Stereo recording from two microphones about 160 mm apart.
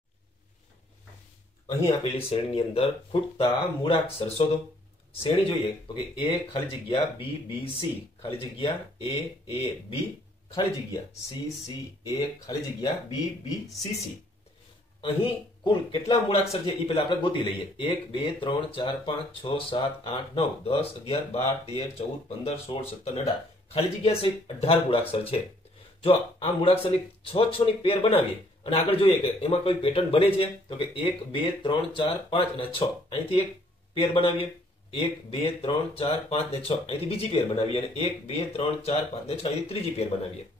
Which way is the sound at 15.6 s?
35° left (ahead or behind).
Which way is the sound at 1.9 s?
35° left (ahead or behind).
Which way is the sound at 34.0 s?
35° left (ahead or behind).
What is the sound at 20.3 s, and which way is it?
Speech, 35° left (ahead or behind).